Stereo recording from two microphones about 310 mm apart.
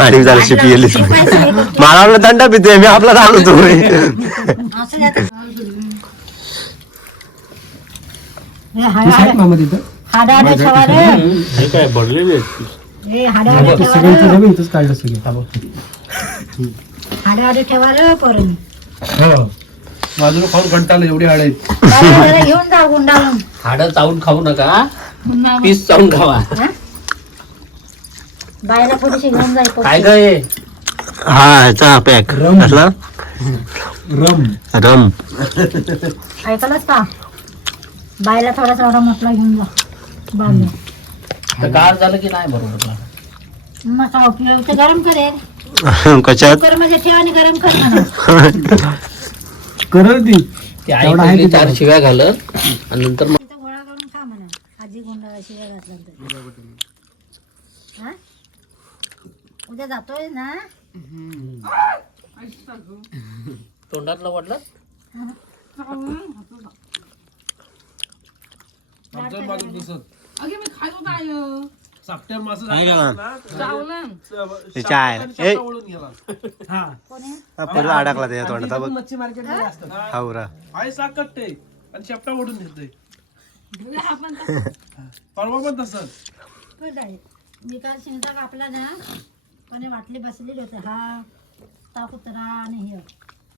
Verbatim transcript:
आणि झालं शिपी गेली मला आपला दंडा पितोय मी आपला घालतो काय भरलेले बाजूला खाऊन कंटाळलं एवढी हाड आहेत घेऊन जा गुंडाळून हाड चावून खाऊ नका पीस चावून खावा बायला थोडीशी घेऊन जाय काय काय हा चहा पॅक कसला रम रम ऐकलंच का बायला थोडासा एवढा म्हटला घेऊन जा बांधून तर गार झालं की नाही बरोबर मग काय उपयोग ते गरम करेल कशात कुकरमध्ये ठेव आणि गरम कर ना करल ती ते आई चार शिव्या घालत आणि नंतर मग गोळा करून खा म्हणा आजी गुंडा शिव्या घातल्यानंतर हा उद्या जातोय ना तोंडातला वाटलं आमच्या बाजू दिसत अगे मी खायचो काय सप्टेंबर मास चावलं चाय ए हां कोणी आपला अडकला त्या तोंडात बघ मच्छी मार्केट मध्ये असतं हावरा आई साकटते आणि शेपटा ओढून घेतोय आपण परवा पण तसं मी काल शिंगटा कापला ना कोणी वाटली बसलेली होते हा ताकुतरा आणि हे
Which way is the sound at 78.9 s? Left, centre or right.
Left.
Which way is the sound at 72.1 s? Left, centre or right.
Centre.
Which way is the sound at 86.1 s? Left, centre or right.
Centre.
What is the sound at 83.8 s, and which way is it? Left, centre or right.
Speech, right.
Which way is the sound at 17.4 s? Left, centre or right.
Right.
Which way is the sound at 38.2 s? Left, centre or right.
Centre.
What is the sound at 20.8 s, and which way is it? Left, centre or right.
A woman's voice, left.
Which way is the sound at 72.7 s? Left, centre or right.
Centre.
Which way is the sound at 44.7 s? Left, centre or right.
Right.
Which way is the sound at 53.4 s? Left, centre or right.
Right.